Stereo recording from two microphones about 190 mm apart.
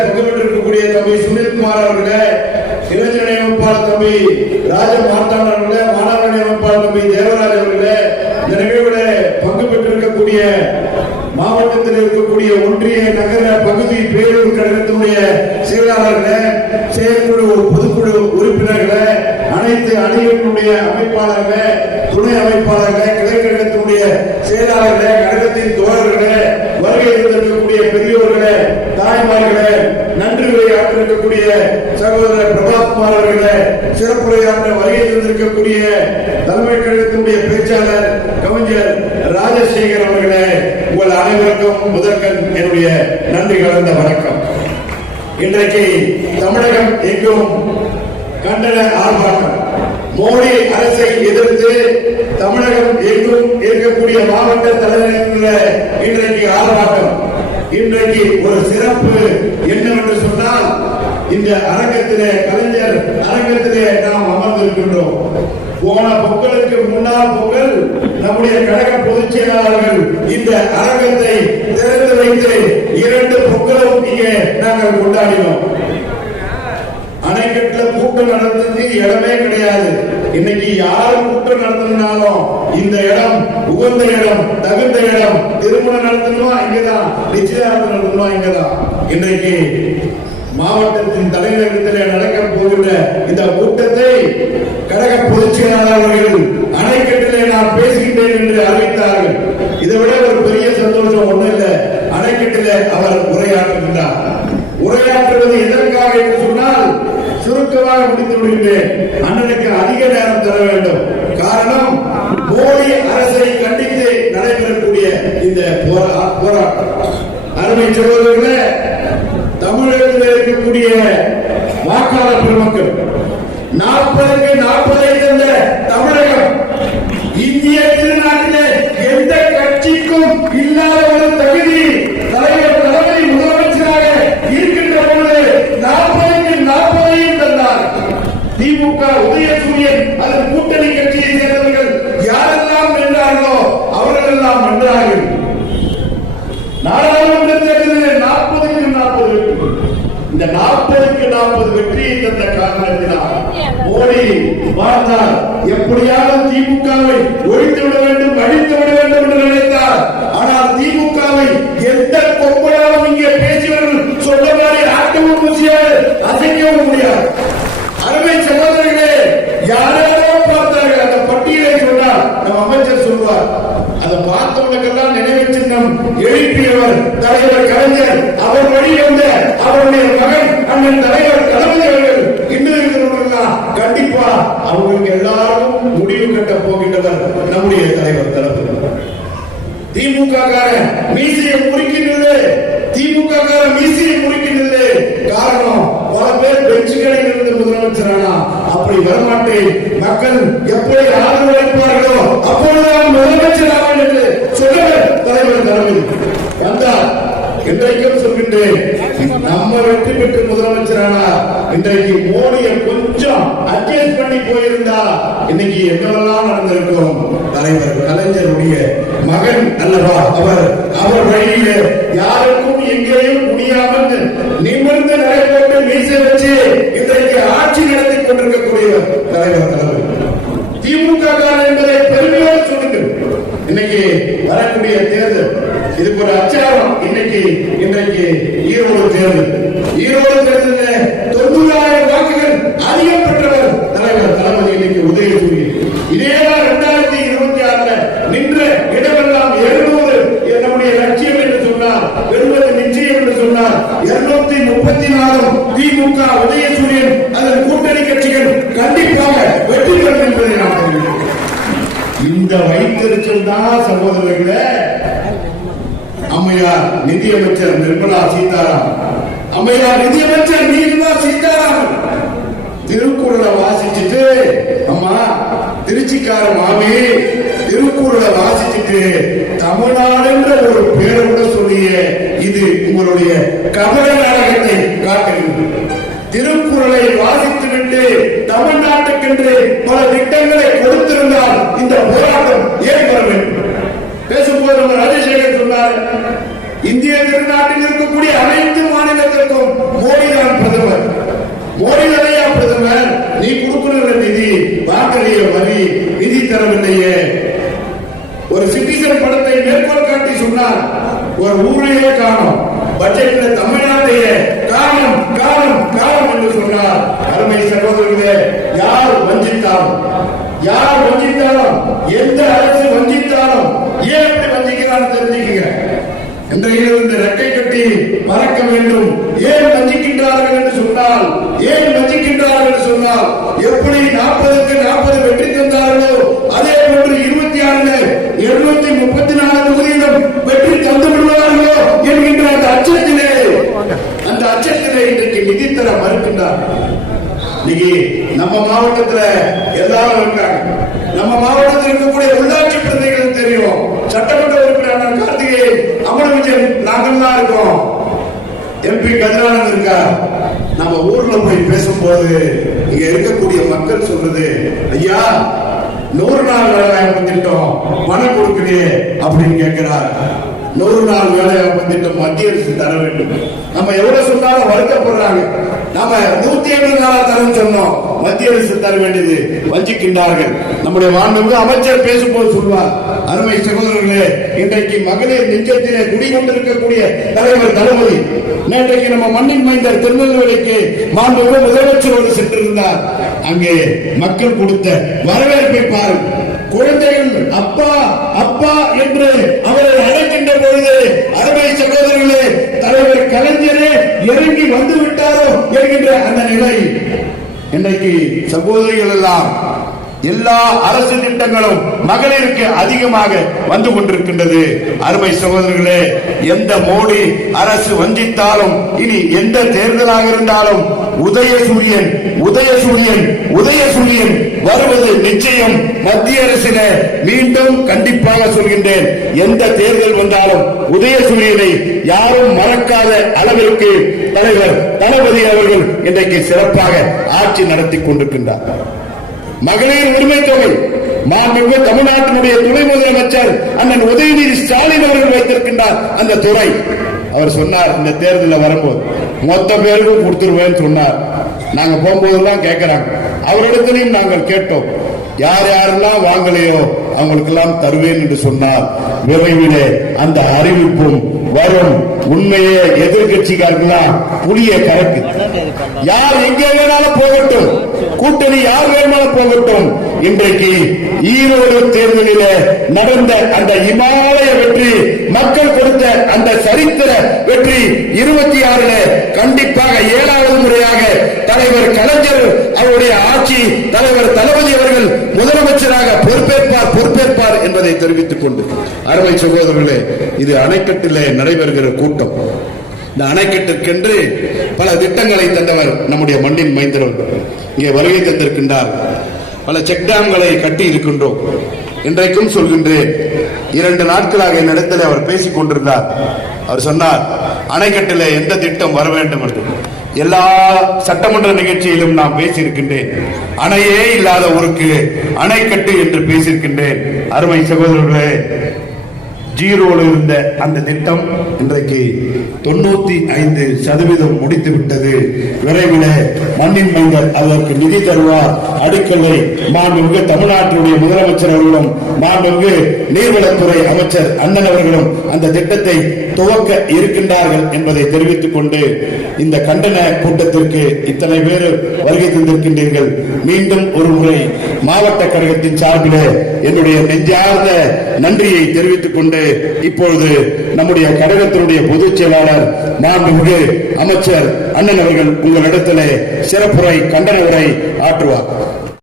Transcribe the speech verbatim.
இருக்கக்கூடிய தம்பி சுனில்குமார் அவர்களே, இளைஞர் அமைப்பாளர் தம்பி ராஜ மார்த்தாண்ட அவர்களே, மாணவர் அமைப்பாளர் தம்பி தேவராஜ் அவர்களே, இந்த நிகழ்வுல பங்கு பெற்றிருக்கக்கூடிய மாவட்டத்தில் இருக்கக்கூடிய ஒன்றிய நகர பகுதி பேரூர் கழகத்தினுடைய செயலாளர்களே, செயற்குழு பொதுக்குழு உறுப்பினர்களே, அனைத்து அணிகளினுடைய அமைப்பாளர்களே, துணை அமைப்பாளர்களே, கிளைக்கழகத்தினுடைய செயலாளர்களே, கழகத்தின் தோழர்களே, வருகை இருந்திருக்கக்கூடிய பெரியோர்களே, தாய்மார்களே, நன்றி உரையாற்றிருக்கக்கூடிய சகோதரர் பிரபாத்குமார் அவர்களே, சிறப்புரையாற்ற வருகை இருந்திருக்கக்கூடிய தலைமை கழகத்தினுடைய பேச்சாளர் கவிஞர் ராஜசேகர் அவர்களே, உங்கள் அனைவருக்கும் முதற்கண் என்னுடைய நன்றி கலந்த வணக்கம். இன்றைக்கு தமிழகம் எங்கும் கண்டன ஆர்ப்பாட்டம். மோடி அரசை எதிர்த்து தமிழகம் எங்கும் இருக்கக்கூடிய மாவட்ட தலைநகரில் இன்றைக்கு ஆர்ப்பாட்டம். இன்றைக்கு ஒரு சிறப்பு என்னவென்று சொன்னால், இந்த அரங்கத்திலே கலைஞர் அரங்கத்திலே நாம் அமர்ந்திருக்கின்றோம். போன பொங்கலுக்கு முன்னாள் பொங்கல் நம்முடைய கழக பொதுச் செயலாளர்கள் இந்த அரங்கத்தை திறந்து வைத்து இரண்டு பொங்கலும் இங்கே நாங்கள் கொண்டாடினோம். அணைக்கட்டில் கூட்டம் நடந்ததுக்கு இடமே கிடையாது. இன்னைக்கு யாரு கூட்டம் நடத்தினாலும் இந்த இடம் உகந்த இடம், தகுந்த இடம். திருமணம் நடத்தணுமா இங்கதான், நிச்சயதார்த்தம் நடத்தணுமா இங்கதான். இன்னைக்கு மாவட்டத்தின் தலைநகரத்தில் நடக்க போகின்ற இந்த கூட்டத்தை கழக பொதுச் செயலாளர்கள் அணைக்கட்டிலே நான் பேசுகின்றேன் என்று அறிவித்தார்கள். இதை விட ஒரு பெரிய சந்தோஷம் ஒண்ணும் இல்லை. அணைக்கட்டிலே அவர் உரையாற்றுகின்றார். உரையாற்றுவது எதற்காக என்று சொன்னால், சுருக்கமாக முடித்து விடுகின்றேன். அண்ணனுக்கு அதிக நேரம் தர வேண்டும். காரணம், மோடி அரசை கண்டித்து நடைபெறக்கூடிய இந்த போராட்டம். அருமை சகோதரர்களே, தமிழகத்தில் இருக்கக்கூடிய வாக்காளர் பெருமக்கள், நாற்பதுக்கு நாற்பதை தந்த தமிழகம் இந்திய திருநாட்டிலே எந்த கட்சிக்கும் இல்லாத ஒரு தகுதி தலைவர் தளபதி முதலமைச்சராக இருக்கின்ற பொழுது நாற்பதுக்கு நாற்பதையும் தந்தார். திமுக உதயசூரியன் அதன் கூட்டணி கட்சியை சேர்ந்தவர்கள் யாரெல்லாம் வென்றார்களோ அவர்கள் எல்லாம் வென்றார்கள். நாடாளுமன்ற தேர்தலில் நாற்பதுக்கு நாற்பது வெற்றி. இந்த நாற்பதுக்கு நாற்பது வெற்றியை தந்த காரணத்தினால் மோடி பார்த்தார், எப்படியாவது திமுகவை ஒழித்து விட வேண்டும், அழித்து விட வேண்டும் என்று நினைத்தார். ஆனால் திமுகவை எந்த கொம்பனாலும் இங்கே பேசியவர்கள் சொல்ல மாதிரி ஆட்டவும் முடியாது, அசைக்கவும் முடியாது. அருமை சகோதரர்களே, யாரோ பார்த்தார்கள். அந்த பட்டியலை சொன்னார் நம் அமைச்சர் சொல்வார். அதை பார்த்தவர்களுக்கெல்லாம் நினைவு சின்னம் எழுப்பியவர் தலைவர் கலைஞர். அவர் வழி வந்த அவருடைய மகன் அண்ணன் தலைவர் தளபதி அவர்கள். இன்னும் இருக்கிறவர்கள்லாம் கண்டிப்பா அவங்களுக்கு எல்லாரும் முடிவு கட்ட போகின்றவர் நம்முடைய தலைவர் தளபதி. திமுக காரன் மீசையை முறிக்கின்றது, திமுக காரன் மீசையை முறிக்கின்றது. காரணம், பல பேர் பெஞ்சுகளில் இருந்து முதலமைச்சரானா அப்படி வரமாட்டேன், மக்கள் எப்படி ஆதரவு அளிப்பார்களோ அப்பொழுதுதான் முதலமைச்சர் ஆவேன் என்று சொல்லுவர் தலைவர் தளபதி வந்தார். இன்றைக்கும் சொல்கின்றேன், நம்ம வெற்றி பெற்று முதலமைச்சரானா இன்றைக்கு மோடியை கொஞ்சம் அட்ஜஸ்ட் பண்ணி போயிருந்தா இன்னைக்கு என்னவெல்லாம் நடந்திருக்கும். தலைவர் கலைஞருடைய மகன் அல்லவா அவர். அவர் வழியிலே யாருக்கும் எங்கேயும் முடியாமல் நிமிர்ந்து நடைபெற்று மீசை வச்சு இன்றைக்கு ஆட்சி நடத்தி கொண்டிருக்கக்கூடியவர் தலைவர் தளபதி. திமுக என்பதை பெருமையோடு சொல்லுங்கள். இன்னைக்கு வரக்கூடிய தேர்தல் இதுக்கு ஒரு அச்சாரம். இன்னைக்கு இன்றைக்கு ஈரோடு தேர்தல், ஈரோடு தேர்தலில் தொண்ணூறாயிரம் வாக்குகள் அதிகம் பெற்றவர் தலைவர் தளபதி இன்னைக்கு உதயசூரியன். இதேதான் இரண்டாயிரத்தி இருபத்தி ஆறுல நின்ற இடமெல்லாம் எழுநூறு நம்முடைய லட்சியம் என்று சொன்னார், எழுபது நிச்சயம் என்று சொன்னார். இருநூத்தி முப்பத்தி நாலு திமுக உதயசூரியன் அதன் கூட்டணி கட்சிகள் கண்டிப்பாக வெற்றி பெறும் என்பதை நான் தெரிவிக்கிறேன். இந்த வைத்திருச்சல் தான் சகோதரர்களே. அம்மையார் நிதியமைச்சர் நிர்மலா சீதாராமன், அம்மையார் நிதியமைச்சர் நிர்மலா சீதாராமன் திருக்குறளை வாசிச்சுட்டு, அம்மா திருச்சிக்கார மாமி திருக்குறளை வாசிச்சுட்டு தமிழ்நாடு என்ற ஒரு பேரை கூட சொல்லிய இது உங்களுடைய கபட நாடகத்தை காட்டுகிறது. திருக்குறளை வாசித்துவிட்டு தமிழ்நாட்டுக்கென்று பல திட்டங்களை கொடுத்திருந்தால் இந்த போராட்டம் ஏன் வர வேண்டும்? பேசும்போது ராஜசேகர் சொன்னார், இந்திய திருநாட்டில் இருக்கக்கூடிய அனைத்து மாநிலத்திற்கும் மோடி தான் பிரதமர். மோடி தானையா பிரதமர்? நீ கொடுக்கிற நிதி வாங்கலையே, வரி நிதி தரவில்லையே. ஒரு சிட்டிசன் படத்தை மேற்கோள் காட்டி சொன்னார், ஒரு ஊரையே காணும், பட்ஜெட்ல தமிழ்நாட்டையே காணும் காணும் காணும் என்று சொன்னார். அருமை சகோதரர்களே, யார் வஞ்சித்தாலும் யார் வஞ்சித்தாலும் எந்த அரசு வஞ்சித்தாலும் ஏன் எப்படி வஞ்சிக்கிறான்னு தெரிஞ்சுக்கிறேன். இன்றையிலிருந்து ரெக்கை கட்டி பறக்க வேண்டும். ஏன் வஞ்சிக்கின்றார்கள் என்று சொன்னால் ஏன் வஞ்சிக்கின்றார்கள் என்று சொன்னால் எப்படி நாற்பதுக்கு நாற்பது வெற்றி தந்தார்களோ அதே போன்று இருபத்தி ஆறுல இருநூத்தி முப்பத்தி நாலு தொகுதியிலும் வெற்றி தந்து விடுவார்களோ என்கின்ற அந்த அச்சத்திலே அந்த அச்சத்திலே இன்றைக்கு நிதி தர மறுக்கின்றார். இன்னைக்கு நம்ம மாவட்டத்துல எல்லாரும் இருக்காங்க. நம்ம மாவட்டத்தில் இருக்கக்கூடிய உள்ளாட்சி பிரதிநிதிகள் தெரியும். சட்டமன்ற உறுப்பினர் கார்த்திகேயன், அமர விஜயன், நாங்கள்லாம் இருக்கோம். எம்பி கதிரானந்த் இருக்கா. நம்ம ஊர்ல போய் பேசும்போது இங்க இருக்கக்கூடிய மக்கள் சொல்றது, ஐயா நூறு நாள் வேலைவாய்ப்பு திட்டம் பணம் கொடுக்குறே அப்படின்னு கேட்கிறார். நூறு நாள் வேலைவாய்ப்பு திட்டம் மத்திய அரசு தர வேண்டும். நம்ம எவ்வளவு சொன்னாலும் வருத்தப்படுறாங்க. நாம நூத்தி ஐம்பது நாளா தரம் சொன்னோம், மத்திய அரசு தர வேண்டியது வஞ்சிக்கின்றார்கள். நம்முடைய மாண்புமிகு அமைச்சர் பேசும்போது சொல்வார், அருமை சகோதரர்களே, இன்றைக்கு மகளிர் நெஞ்சத்திலே குடிகொண்டிருக்கக்கூடிய தலைவர் தளபதி, நேற்றைக்கு நம்ம மண்ணின் மைந்தர் திருநெல்வேலிக்கு மாண்புமிகு முதலமைச்சரோடு சென்றிருந்தார். அங்கே மக்கள் கொடுத்த வரவேற்பை பாருங்கள். குழந்தைகள் அப்பா அப்பா என்று அவரை அழைக்கின்ற பொழுது, அருமை சகோதரர்களே, தலைவர் கலைஞரே இறங்கி வந்து விட்டாரோ என்கின்ற அந்த நிலை. இன்றைக்கு சகோதரிகள் எல்லாம் எல்லா அரசு திட்டங்களும் மகளிருக்கு அதிகமாக வந்து கொண்டிருக்கின்றது. அருமை சகோதரர்களே, எந்த மோடி அரசு வஞ்சித்தாலும் இனி எந்த தேர்தலாக இருந்தாலும் உதயசூரியன் உதயசூரியன் உதயசூரியன் வருவது நிச்சயம். மத்திய அரசின மீண்டும் கண்டிப்பாக சொல்கின்றேன், எந்த தேர்தல் வந்தாலும் உதயசூரியனை யாரும் மறக்காத அளவிற்கு தலைவர் தளபதி அவர்கள் இன்றைக்கு சிறப்பாக ஆட்சி நடத்தி கொண்டிருக்கின்றார். மகளிர் உரிமை தொகை மாண்புமிகு தமிழ்நாட்டினுடைய துணை முதலமைச்சர் அண்ணன் உதயநிதி ஸ்டாலின் அவர்கள் வைத்திருக்கின்றார். அந்த துறை அவர் சொன்னார், இந்த தேர்தலில் வரும்போது மொத்த பேருக்கும் கொடுத்துருவேன்னு சொன்னார். நாங்க போகும்போதெல்லாம் கேட்கிறாங்க, அவரிடத்திலையும் நாங்கள் கேட்டோம், யார் யாரெல்லாம் வாங்கலையோ அவங்களுக்கெல்லாம் தருவேன் என்று சொன்னார். விரைவிலே அந்த அறிவிப்பும் வரும். உண்மையே எதிர்கட்சிக்காரர்களாம் புளிய கணக்கு, யார் எங்கே வேணாலும் போகட்டும், கூட்டணி யார் வேணாலும் போகட்டும். இன்றைக்கு ஈரோடு தேர்தலில் நடந்த அந்த இமாலய வெற்றி, மக்கள் கொடுத்த அந்த சரித்திர வெற்றி, இருபத்தி ஆறுல கண்டிப்பாக ஏழாவது முறையாக தலைவர் கலைஞர் அவருடைய ஆட்சி, தலைவர் தளபதி அவர்கள் முதலமைச்சராக பொறுப்பேற்பார் பொறுப்பேற்பார் என்பதை தெரிவித்துக் கொண்டு, அருமை சகோதரர்களே, இது அணைக்கட்டிலே நடைபெறுகிற கூட்டம். இந்த அணைக்கட்டிற்கென்று பல திட்டங்களை தந்தவர் நம்முடைய மண்ணின் மைந்தர்கள் இங்கே வருகை தந்திருக்கின்றார். பல செக் டேம்களை கட்டி இருக்கின்றோம். இன்றைக்கும் சொல்கின்றேன், இரண்டு நாட்களாக என்னிடத்தில் அவர் பேசிக் கொண்டிருந்தார். அவர் சொன்னார், அணைக்கட்டில் எந்த திட்டம் வர வேண்டும் என்று. எல்லா சட்டமன்ற நிகழ்ச்சியிலும் நான் பேசியிருக்கின்றேன். அணையே இல்லாத ஊருக்கு அணைக்கட்டு என்று பேசியிருக்கின்றேன். அருமை சகோதரர்களே, ஜீரோவில் இருந்த அந்த திட்டம் இன்றைக்கு தொண்ணூத்தி ஐந்து சதவீதம் முடித்து விட்டது. விரைவில் மண்ணின் மைந்தர் அதற்கு நிதி தருவார். அடிக்கல்லை மாண்புமிகு தமிழ்நாட்டினுடைய முதலமைச்சர் அவர்களும் மாண்புமிகு நீர்வளத்துறை அமைச்சர் அண்ணன் அவர்களும் அந்த திட்டத்தை துவக்க இருக்கின்றார்கள் என்பதை தெரிவித்துக் கொண்டு, இந்த கண்டன கூட்டத்திற்கு இத்தனை பேர் வருகை தந்திருக்கின்றீர்கள். மீண்டும் ஒரு முறை மாவட்ட கழகத்தின் சார்பில் என்னுடைய நெஞ்சார்ந்த நன்றியை தெரிவித்துக் கொண்டு, இப்பொழுது நம்முடைய கழகத்தினுடைய பொதுச் செயலாளர் மாண்புமிகு அமைச்சர் அண்ணன் அவர்கள் உங்களிடத்திலே சிறப்புரை கண்டன உரை ஆற்றுவார்.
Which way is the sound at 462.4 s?
45° left (ahead or behind).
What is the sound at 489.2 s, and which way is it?
A man's voice, 65° left (ahead or behind).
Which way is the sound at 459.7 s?
45° left (ahead or behind).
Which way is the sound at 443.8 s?
45° left (ahead or behind).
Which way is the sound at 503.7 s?
20° left (ahead or behind).